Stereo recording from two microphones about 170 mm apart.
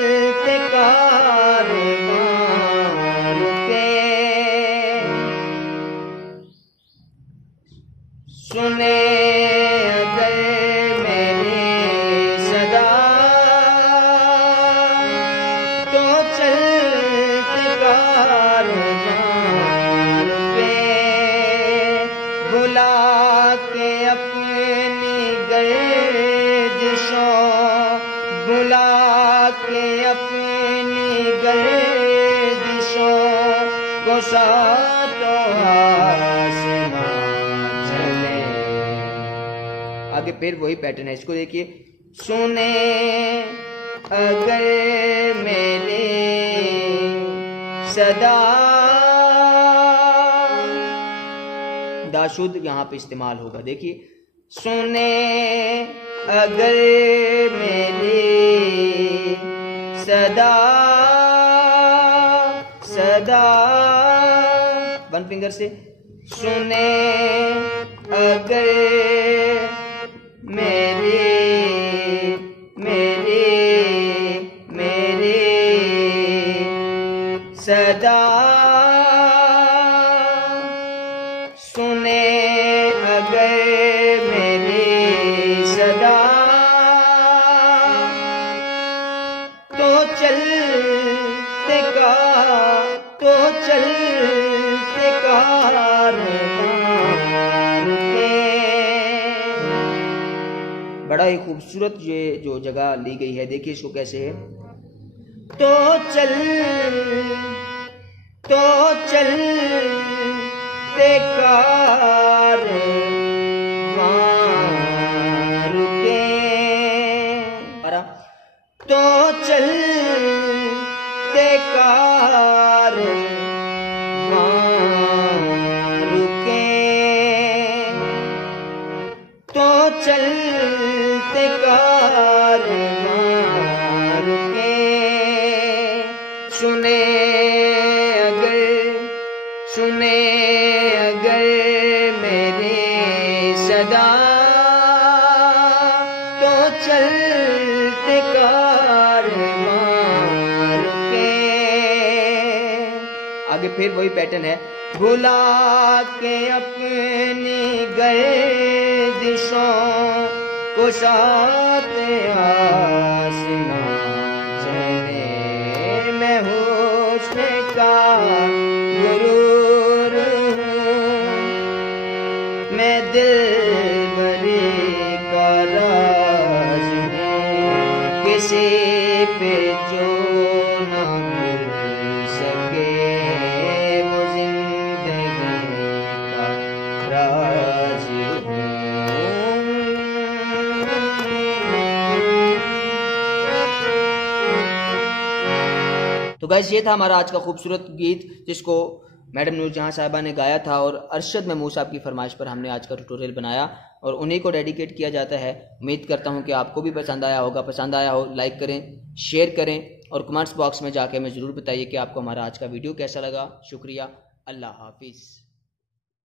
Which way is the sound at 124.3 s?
45° left (ahead or behind).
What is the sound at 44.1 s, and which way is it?
Music, 50° left (ahead or behind).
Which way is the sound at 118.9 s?
40° left (ahead or behind).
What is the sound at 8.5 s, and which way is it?
Music, 45° left (ahead or behind).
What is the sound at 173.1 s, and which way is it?
Music, 50° left (ahead or behind).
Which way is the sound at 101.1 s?
45° left (ahead or behind).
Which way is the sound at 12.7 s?
50° left (ahead or behind).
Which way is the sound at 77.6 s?
45° left (ahead or behind).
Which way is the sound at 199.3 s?
45° left (ahead or behind).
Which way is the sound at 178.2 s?
45° left (ahead or behind).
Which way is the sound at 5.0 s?
Centre (ahead or behind).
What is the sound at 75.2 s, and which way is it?
Music, 50° left (ahead or behind).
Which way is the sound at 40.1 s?
50° left (ahead or behind).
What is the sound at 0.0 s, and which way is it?
Music, 50° left (ahead or behind).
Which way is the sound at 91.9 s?
45° left (ahead or behind).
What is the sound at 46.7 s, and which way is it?
Music, 10° left (ahead or behind).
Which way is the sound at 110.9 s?
45° left (ahead or behind).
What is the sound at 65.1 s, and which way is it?
Music, 45° left (ahead or behind).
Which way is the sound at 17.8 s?
50° left (ahead or behind).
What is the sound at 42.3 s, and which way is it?
Mantra, 45° left (ahead or behind).